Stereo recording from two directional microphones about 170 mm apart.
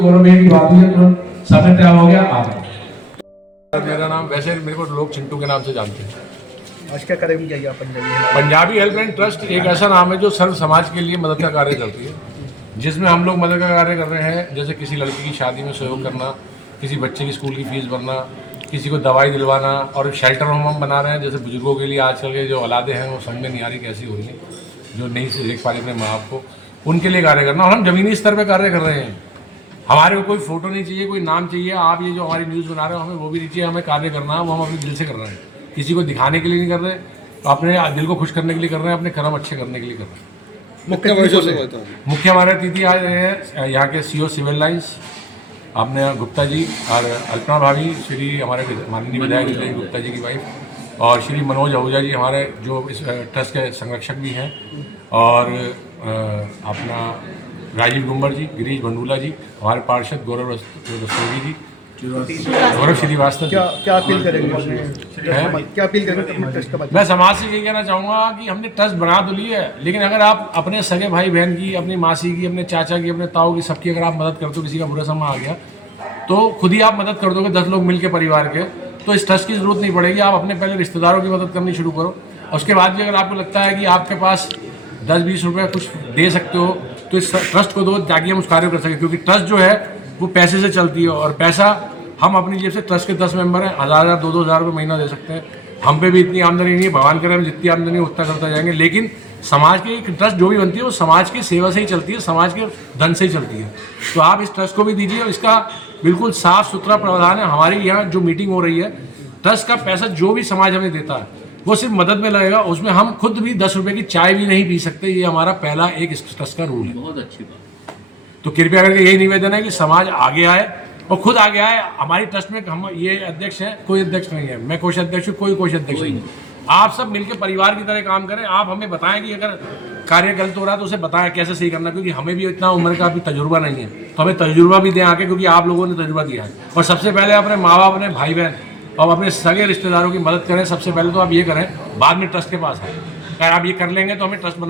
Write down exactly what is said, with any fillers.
की बात हुई तो सबने तैयार हो गया। आप मेरा नाम वैसे मेरे को लोग चिंटू के नाम से जानते हैं। आज क्या कार्यक्रम किया गया? पंजाबी पंजाबी हेल्पलाइन ट्रस्ट एक ऐसा नाम है जो सर्व समाज के लिए मदद का कार्य करती है, जिसमें हम लोग मदद का कार्य कर रहे हैं। जैसे किसी लड़की की शादी में सहयोग करना, किसी बच्चे की स्कूल की फीस भरना, किसी को दवाई दिलवाना, और शेल्टर होम हम बना रहे हैं जैसे बुजुर्गों के लिए। आजकल के जो औलादे हैं वो समझ में नहीं आ रही कैसी हो रही है, जो नहीं से देख पा रही अपने माँ बाप को, उनके लिए कार्य करना। और हम ज़मीनी स्तर पर कार्य कर रहे हैं। हमारे को कोई फोटो नहीं चाहिए, कोई नाम चाहिए। आप ये जो हमारी न्यूज़ बना रहे हो हमें वो भी नहीं चाहिए। हमें कार्य करना है, वो हम अपने दिल से कर रहे हैं। किसी को दिखाने के लिए नहीं कर रहे, तो अपने दिल को खुश करने के लिए कर रहे हैं, अपने कर्म अच्छे करने के लिए कर रहे हैं। मुख्य मुख्य हमारे अतिथि आए हैं यहाँ के सीओ सिविल लाइन्स अपने गुप्ता जी, और अल्पना भाभी, श्री हमारे माननीय विधायक विजय गुप्ता जी की वाइफ, और श्री मनोज आहूजा जी हमारे जो इस ट्रस्ट के संरक्षक भी हैं, और अपना राजीव गुम्बर जी, गिरीश भंडूला जी, हमारे पार्षद गौरव रस्तोगी जी, गौरव श्रीवास्तव। क्या क्या अपील करेंगे? क्या अपील करेंगे ट्रस्ट का? मैं समाज से ये कहना चाहूँगा कि हमने ट्रस्ट बना तो ली है, लेकिन अगर आप अपने सगे भाई बहन की, अपनी मासी की, अपने चाचा की, अपने ताऊ की, सबकी अगर आप मदद करते हो, किसी का बुरा समय आ गया तो खुद ही आप मदद कर दोगे, दस लोग मिलकर परिवार के, तो इस ट्रस्ट की ज़रूरत नहीं पड़ेगी। आप अपने पहले रिश्तेदारों की मदद करनी शुरू करो, और उसके बाद भी अगर आपको लगता है कि आपके पास दस बीस रुपये कुछ दे सकते हो तो इस ट्रस्ट को दो, ताकि हम उस कार्य कर सकें। क्योंकि ट्रस्ट जो है वो पैसे से चलती है, और पैसा हम अपनी जेब से, ट्रस्ट के दस मेंबर हैं, हज़ार हज़ार दो दो हज़ार रुपये महीना दे सकते हैं। हम पे भी इतनी आमदनी नहीं है, भगवान करे हम जितनी आमदनी उतना करता जाएंगे, लेकिन समाज की ट्रस्ट जो भी बनती है वो समाज की सेवा से ही चलती है, समाज के धन से ही चलती है। तो आप इस ट्रस्ट को भी दीजिए, और इसका बिल्कुल साफ़ सुथरा प्रावधान है। हमारी यहाँ जो मीटिंग हो रही है, ट्रस्ट का पैसा जो भी समाज हमें देता है वो सिर्फ मदद में लगेगा, उसमें हम खुद भी दस रुपये की चाय भी नहीं पी सकते। ये हमारा पहला एक ट्रस्ट का रूल है। बहुत अच्छी बात। तो कृपया करके यही निवेदन है कि समाज आगे आए और खुद आगे आए। हमारी ट्रस्ट में हम ये अध्यक्ष हैं, कोई अध्यक्ष नहीं है, मैं कोषाध्यक्ष हूँ, कोई कोषाध्यक्ष नहीं। आप सब मिलकर परिवार की तरह काम करें। आप हमें बताएं कि अगर कार्य गलत हो रहा है तो उसे बताएं कैसे सही करना, क्योंकि हमें भी इतना उम्र का अभी तजुर्बा नहीं है, तो हमें तजुर्बा भी दें आके, क्योंकि आप लोगों ने तजुर्बा दिया है। और सबसे पहले अपने माँ बाप, अपने भाई बहन और अपने सगे रिश्तेदारों की मदद करें। सबसे पहले तो आप ये करें, बाद में ट्रस्ट के पास आए। अगर आप ये कर लेंगे तो हमें ट्रस्ट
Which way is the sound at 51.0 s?
40° left (ahead or behind).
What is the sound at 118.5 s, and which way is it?
A man's voice, 40° left (ahead or behind).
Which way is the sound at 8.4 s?
40° left (ahead or behind).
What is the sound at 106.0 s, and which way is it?
A man's voice, 35° left (ahead or behind).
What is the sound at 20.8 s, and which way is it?
A man's voice, 35° left (ahead or behind).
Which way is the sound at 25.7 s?
30° left (ahead or behind).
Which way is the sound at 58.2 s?
45° left (ahead or behind).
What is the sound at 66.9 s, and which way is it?
A man's voice, 35° left (ahead or behind).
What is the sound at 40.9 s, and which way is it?
A man's voice, 90° left.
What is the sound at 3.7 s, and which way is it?
A man's voice, 40° left (ahead or behind).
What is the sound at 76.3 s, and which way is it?
A man's voice, 45° left (ahead or behind).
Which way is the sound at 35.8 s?
40° left (ahead or behind).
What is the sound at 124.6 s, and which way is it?
A man's voice, 40° left (ahead or behind).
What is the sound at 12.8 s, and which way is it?
A man's voice, 40° left (ahead or behind).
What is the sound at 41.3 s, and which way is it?
A man's voice, 90° left.